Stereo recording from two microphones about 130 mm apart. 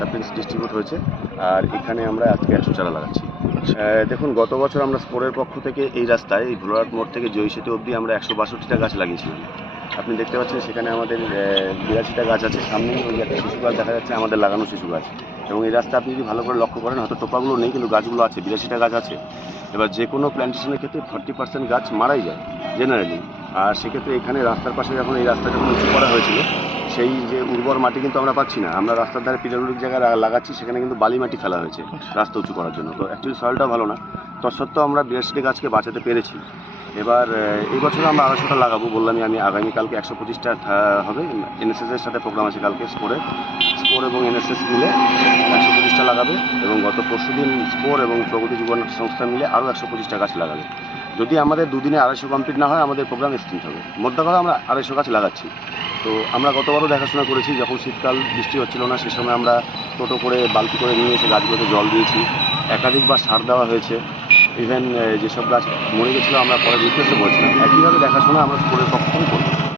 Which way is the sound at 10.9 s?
40° left (ahead or behind).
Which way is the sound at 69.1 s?
85° left.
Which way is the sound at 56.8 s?
Centre (ahead or behind).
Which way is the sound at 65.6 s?
75° left (ahead or behind).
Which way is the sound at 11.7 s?
55° left (ahead or behind).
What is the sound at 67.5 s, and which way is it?
Speech, 70° left (ahead or behind).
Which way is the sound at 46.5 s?
40° left (ahead or behind).